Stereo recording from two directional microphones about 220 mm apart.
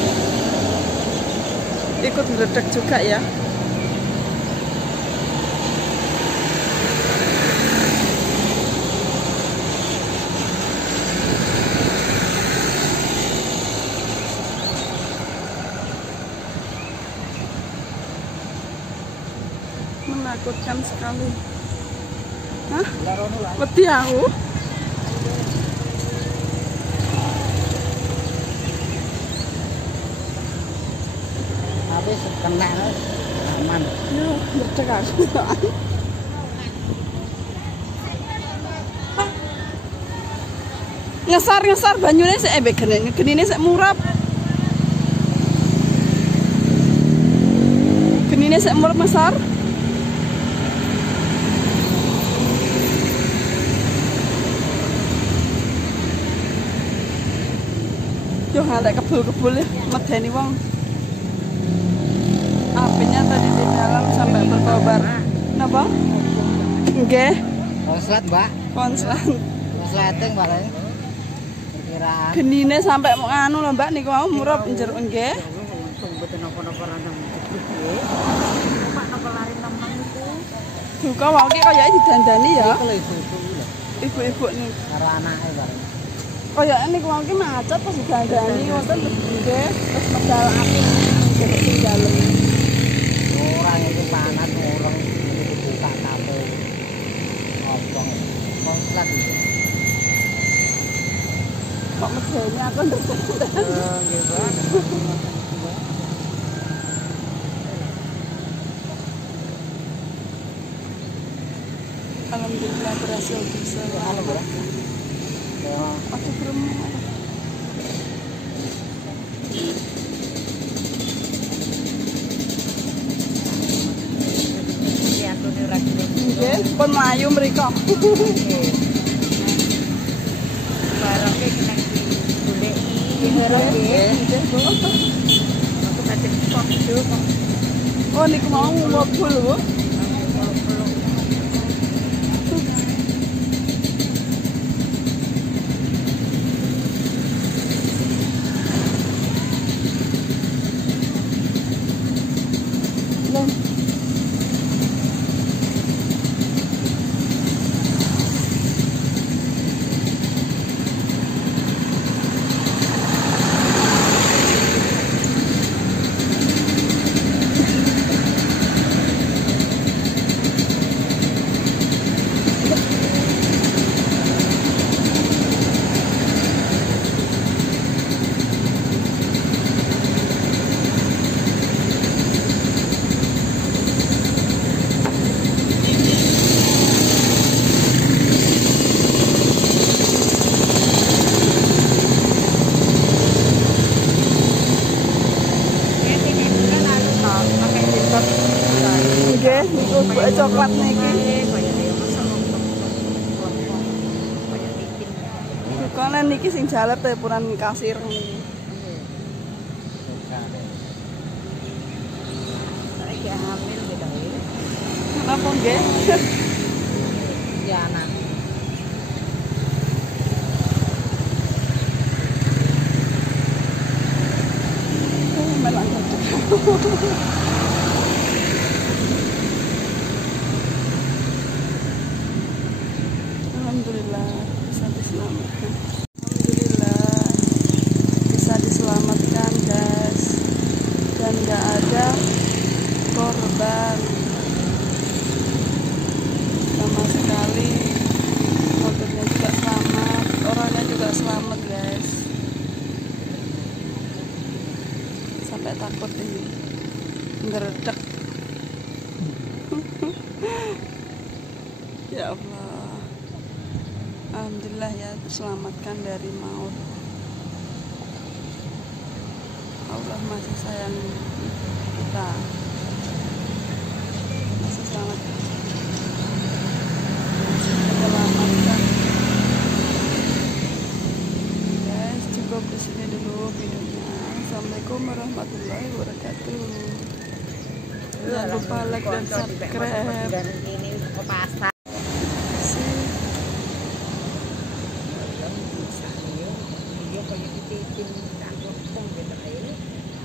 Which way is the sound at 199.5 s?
10° right (ahead or behind).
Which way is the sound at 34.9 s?
20° left (ahead or behind).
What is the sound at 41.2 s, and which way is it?
Speech, centre (ahead or behind).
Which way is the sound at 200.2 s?
10° right (ahead or behind).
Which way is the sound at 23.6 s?
5° left (ahead or behind).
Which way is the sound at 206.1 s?
10° right (ahead or behind).